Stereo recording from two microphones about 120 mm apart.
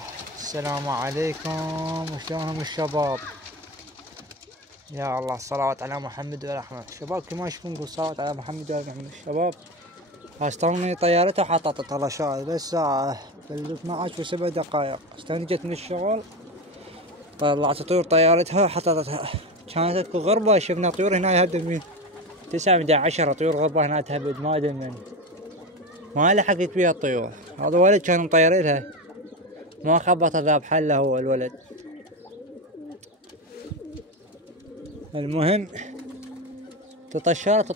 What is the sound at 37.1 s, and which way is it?
Speech, 85° right.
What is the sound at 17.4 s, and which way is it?
Speech, 45° right (ahead or behind).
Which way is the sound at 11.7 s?
35° right (ahead or behind).